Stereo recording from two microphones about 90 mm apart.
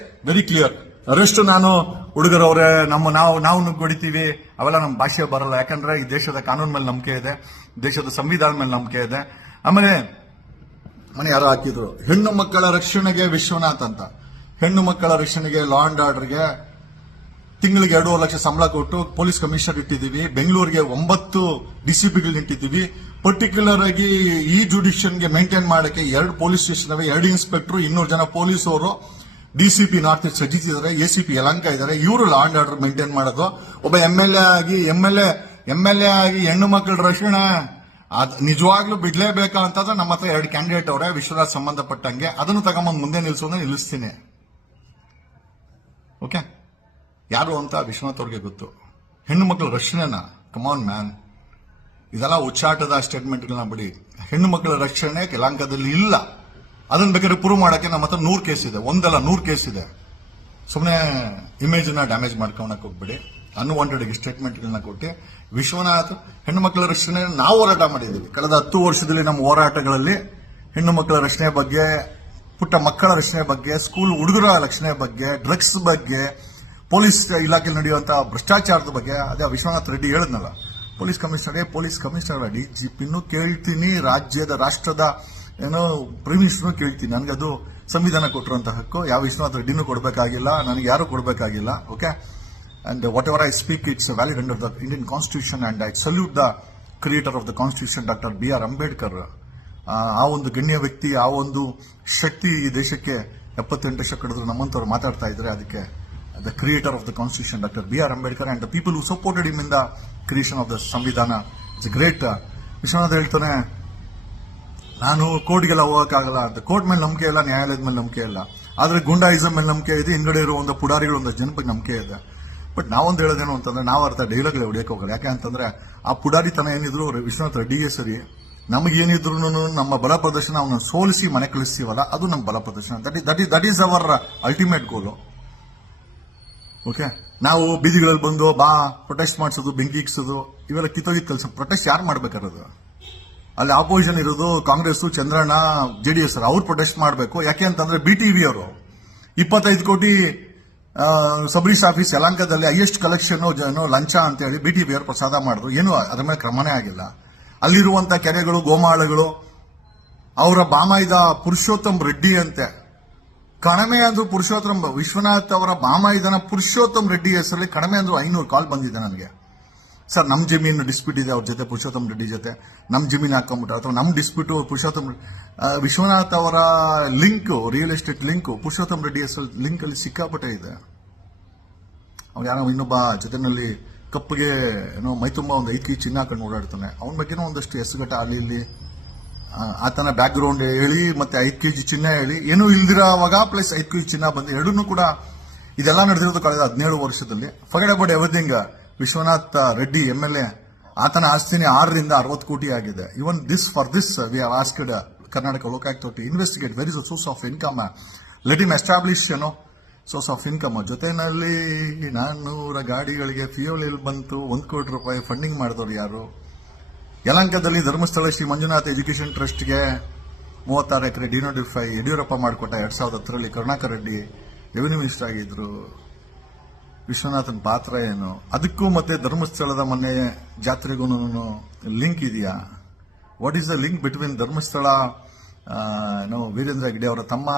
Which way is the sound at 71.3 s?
35° right (ahead or behind).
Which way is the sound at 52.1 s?
30° right (ahead or behind).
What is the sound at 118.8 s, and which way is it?
A man's voice, 30° right (ahead or behind).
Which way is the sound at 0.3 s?
45° right (ahead or behind).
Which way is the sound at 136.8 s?
35° right (ahead or behind).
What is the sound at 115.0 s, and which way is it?
A man's voice, 35° right (ahead or behind).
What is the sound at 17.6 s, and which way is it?
A man's voice, 40° right (ahead or behind).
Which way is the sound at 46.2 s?
30° right (ahead or behind).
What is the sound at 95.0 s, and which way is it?
A man's voice, 35° right (ahead or behind).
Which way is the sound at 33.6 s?
35° right (ahead or behind).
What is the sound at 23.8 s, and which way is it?
A man's voice, 45° right (ahead or behind).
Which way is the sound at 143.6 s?
35° right (ahead or behind).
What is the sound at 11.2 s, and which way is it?
A man's voice, 30° right (ahead or behind).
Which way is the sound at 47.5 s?
35° right (ahead or behind).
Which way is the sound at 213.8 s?
35° right (ahead or behind).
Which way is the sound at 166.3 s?
45° right (ahead or behind).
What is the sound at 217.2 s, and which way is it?
A man's voice, 35° right (ahead or behind).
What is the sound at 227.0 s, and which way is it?
A man's voice, 40° right (ahead or behind).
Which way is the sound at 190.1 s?
40° right (ahead or behind).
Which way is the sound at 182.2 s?
40° right (ahead or behind).